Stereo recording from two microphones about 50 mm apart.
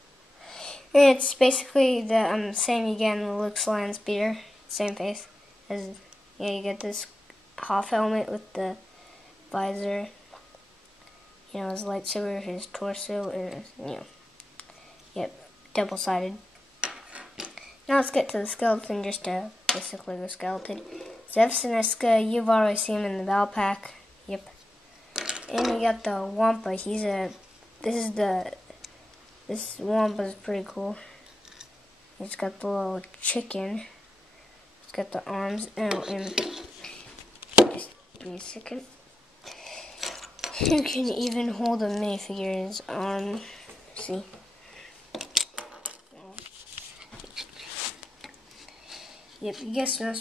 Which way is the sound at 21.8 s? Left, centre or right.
Centre.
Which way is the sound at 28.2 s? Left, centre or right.
Centre.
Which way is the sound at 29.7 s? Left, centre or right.
Centre.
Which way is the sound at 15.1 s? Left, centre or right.
Centre.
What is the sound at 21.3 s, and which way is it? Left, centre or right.
Speech, left.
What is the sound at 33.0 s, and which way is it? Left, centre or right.
Speech, left.